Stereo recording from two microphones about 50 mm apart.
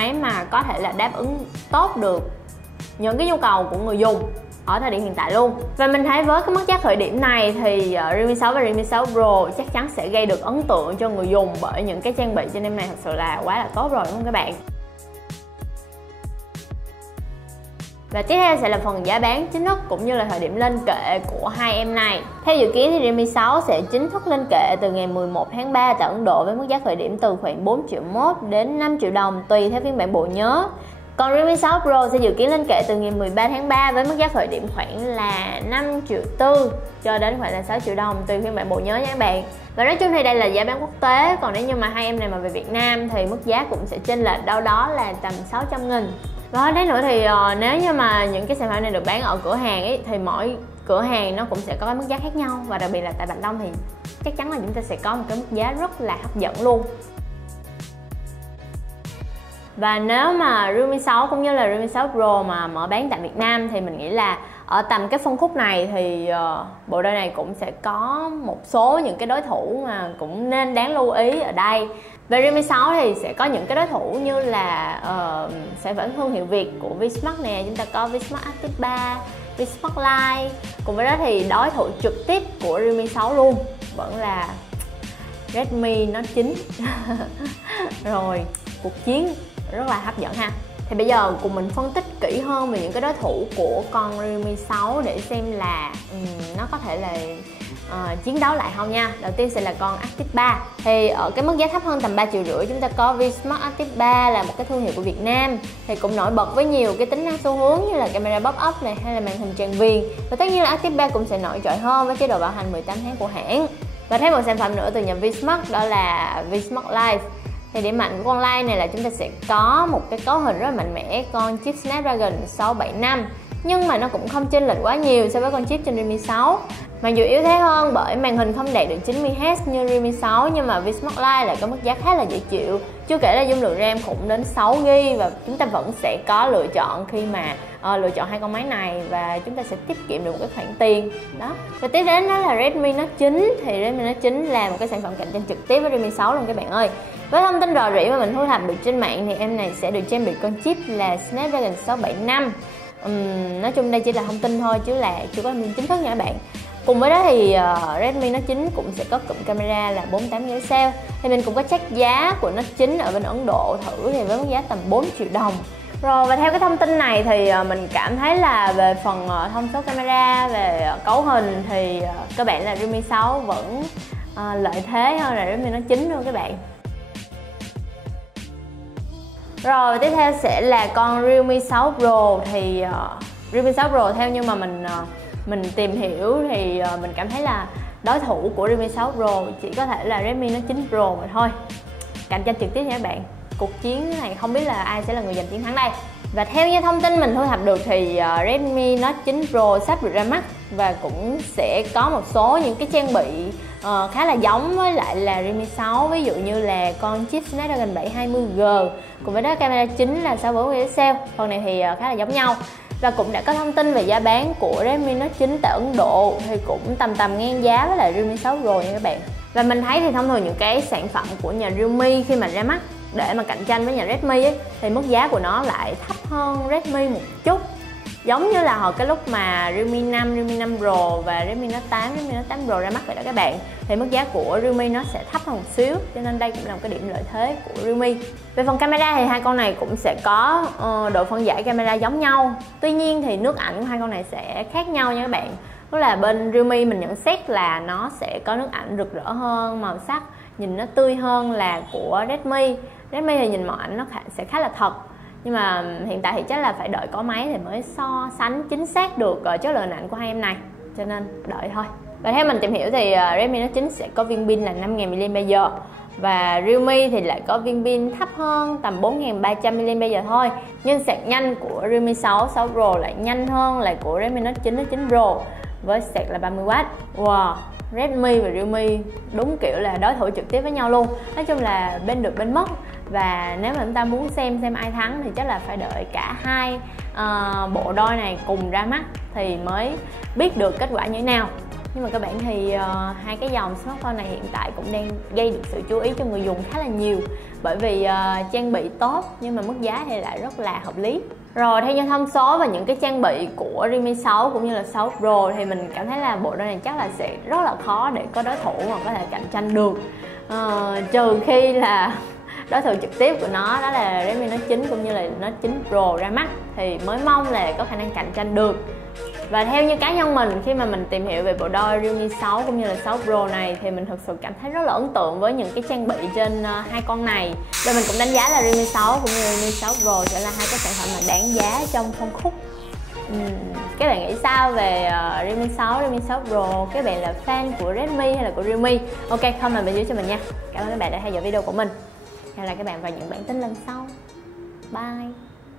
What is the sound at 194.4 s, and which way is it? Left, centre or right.
Speech, centre.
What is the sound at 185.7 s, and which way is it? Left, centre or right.
A woman's voice, left.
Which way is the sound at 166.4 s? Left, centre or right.
Left.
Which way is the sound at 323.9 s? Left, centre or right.
Left.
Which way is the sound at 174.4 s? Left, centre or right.
Left.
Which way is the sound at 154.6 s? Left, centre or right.
Left.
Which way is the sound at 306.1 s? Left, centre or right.
Left.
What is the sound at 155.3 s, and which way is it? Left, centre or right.
Speech, centre.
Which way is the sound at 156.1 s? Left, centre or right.
Left.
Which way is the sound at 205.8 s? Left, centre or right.
Left.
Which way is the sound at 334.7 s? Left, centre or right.
Left.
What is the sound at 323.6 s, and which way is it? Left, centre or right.
Speech, left.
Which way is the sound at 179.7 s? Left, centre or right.
Left.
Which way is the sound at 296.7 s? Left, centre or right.
Left.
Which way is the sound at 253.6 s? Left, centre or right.
Left.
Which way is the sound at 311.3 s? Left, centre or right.
Left.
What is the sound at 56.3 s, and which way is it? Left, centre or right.
A woman's voice, left.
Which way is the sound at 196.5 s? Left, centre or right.
Left.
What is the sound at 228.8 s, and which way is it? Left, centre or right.
A woman's voice, left.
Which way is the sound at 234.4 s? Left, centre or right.
Left.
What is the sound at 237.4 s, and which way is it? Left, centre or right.
A woman's voice, left.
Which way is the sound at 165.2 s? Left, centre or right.
Left.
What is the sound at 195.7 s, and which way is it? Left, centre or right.
A woman's voice, left.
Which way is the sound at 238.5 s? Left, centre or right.
Left.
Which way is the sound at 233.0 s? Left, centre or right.
Left.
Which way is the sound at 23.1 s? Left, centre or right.
Left.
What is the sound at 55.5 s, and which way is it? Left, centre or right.
A woman's voice, left.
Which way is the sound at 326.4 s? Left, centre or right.
Left.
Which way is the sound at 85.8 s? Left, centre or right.
Left.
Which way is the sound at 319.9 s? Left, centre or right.
Left.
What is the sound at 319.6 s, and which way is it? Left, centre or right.
A woman's voice, left.